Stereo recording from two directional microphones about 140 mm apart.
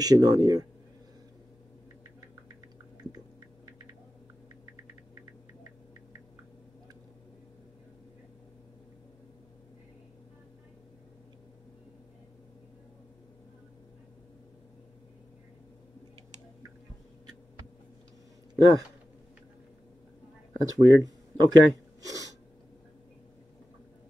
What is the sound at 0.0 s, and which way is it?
Speech, 25° right (ahead or behind).